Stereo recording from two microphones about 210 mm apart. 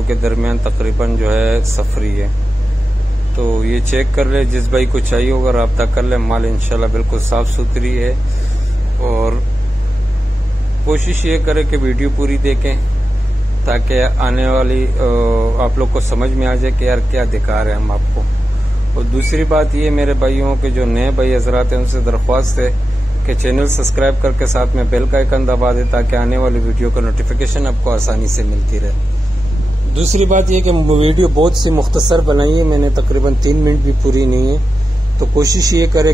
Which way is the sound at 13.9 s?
Centre (ahead or behind).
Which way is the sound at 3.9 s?
Centre (ahead or behind).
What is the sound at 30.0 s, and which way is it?
A man's voice, 35° right (ahead or behind).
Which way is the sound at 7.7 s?
Centre (ahead or behind).